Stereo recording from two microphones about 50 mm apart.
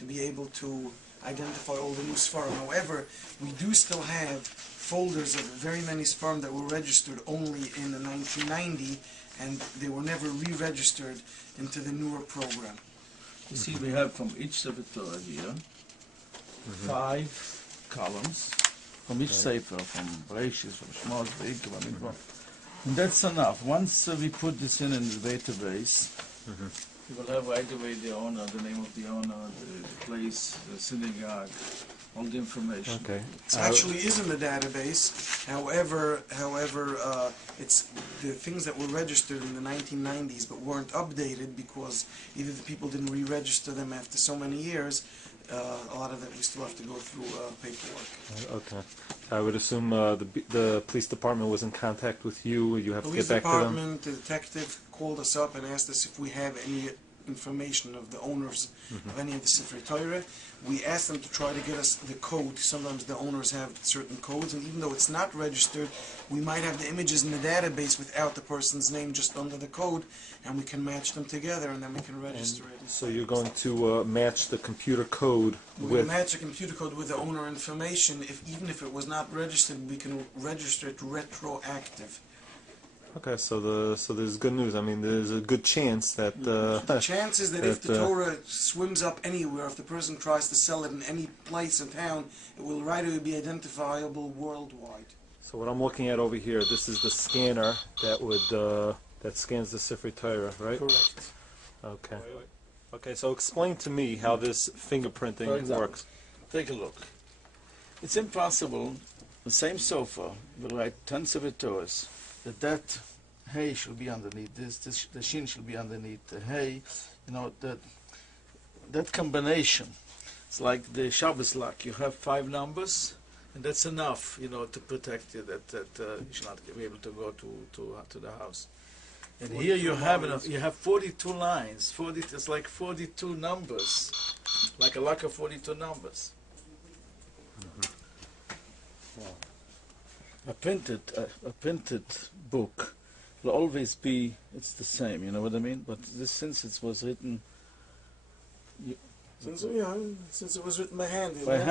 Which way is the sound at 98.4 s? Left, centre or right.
Left.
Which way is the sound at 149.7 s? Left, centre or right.
Left.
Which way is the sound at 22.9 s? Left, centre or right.
Left.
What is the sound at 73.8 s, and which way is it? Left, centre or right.
Speech, left.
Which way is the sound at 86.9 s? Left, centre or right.
Left.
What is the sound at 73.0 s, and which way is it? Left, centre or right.
Speech, left.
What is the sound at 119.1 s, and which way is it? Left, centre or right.
Speech, centre.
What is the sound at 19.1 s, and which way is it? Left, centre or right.
Speech, left.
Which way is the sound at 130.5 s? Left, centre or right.
Centre.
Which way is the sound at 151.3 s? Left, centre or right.
Left.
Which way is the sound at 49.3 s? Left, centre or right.
Left.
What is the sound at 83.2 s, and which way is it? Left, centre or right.
Speech, left.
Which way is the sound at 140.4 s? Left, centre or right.
Left.